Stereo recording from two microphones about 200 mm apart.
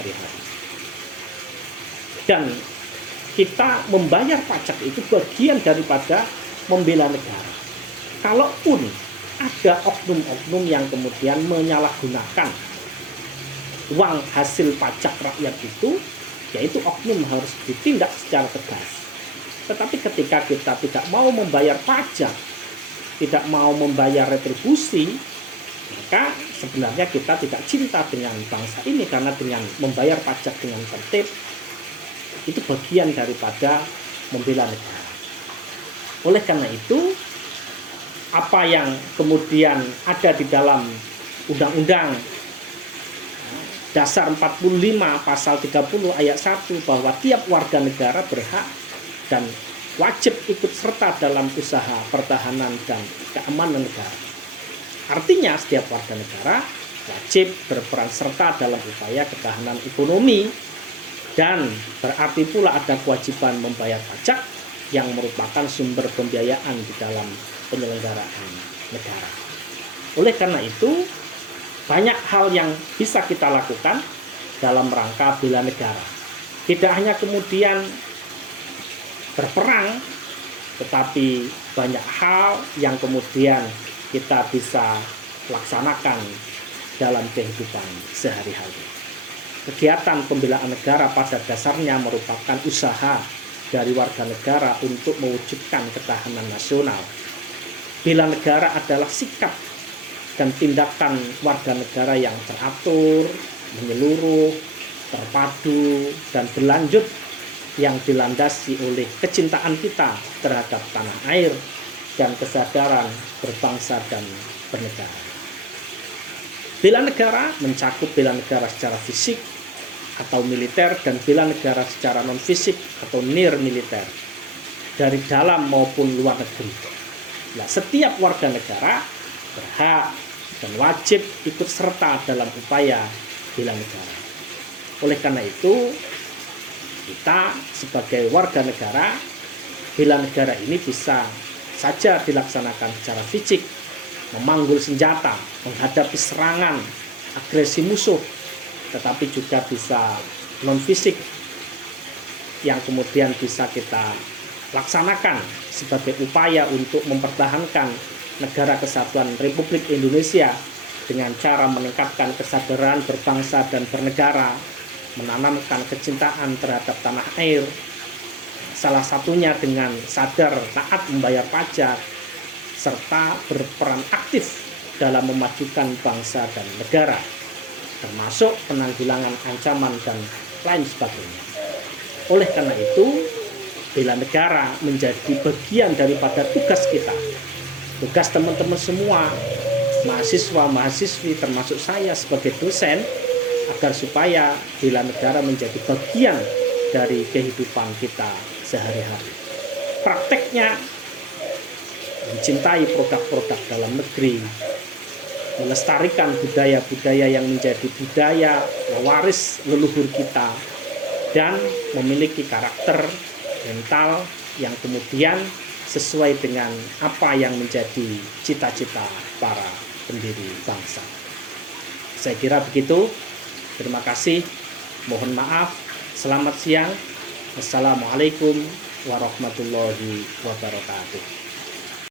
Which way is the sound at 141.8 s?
45° right (ahead or behind).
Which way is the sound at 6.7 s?
40° right (ahead or behind).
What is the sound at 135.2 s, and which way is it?
Speech, 45° right (ahead or behind).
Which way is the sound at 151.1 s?
40° right (ahead or behind).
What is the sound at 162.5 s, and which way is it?
Speech, 45° right (ahead or behind).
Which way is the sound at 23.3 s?
45° right (ahead or behind).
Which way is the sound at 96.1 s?
45° right (ahead or behind).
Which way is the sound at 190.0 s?
45° right (ahead or behind).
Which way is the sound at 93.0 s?
50° right (ahead or behind).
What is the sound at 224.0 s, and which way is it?
Speech, 40° right (ahead or behind).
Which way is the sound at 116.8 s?
40° right (ahead or behind).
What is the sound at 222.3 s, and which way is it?
Speech, 40° right (ahead or behind).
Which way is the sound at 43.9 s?
45° right (ahead or behind).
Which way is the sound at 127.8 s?
40° right (ahead or behind).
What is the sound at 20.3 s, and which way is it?
Frying, 45° right (ahead or behind).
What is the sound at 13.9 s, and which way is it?
Frying, 40° right (ahead or behind).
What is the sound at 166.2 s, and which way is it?
Speech, 45° right (ahead or behind).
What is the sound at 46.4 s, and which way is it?
Speech, 45° right (ahead or behind).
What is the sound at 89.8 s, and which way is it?
Speech, 45° right (ahead or behind).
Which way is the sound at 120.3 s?
45° right (ahead or behind).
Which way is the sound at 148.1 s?
45° right (ahead or behind).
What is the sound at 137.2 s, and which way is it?
Speech, 45° right (ahead or behind).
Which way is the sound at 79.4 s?
45° right (ahead or behind).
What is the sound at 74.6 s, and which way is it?
Frying, 40° right (ahead or behind).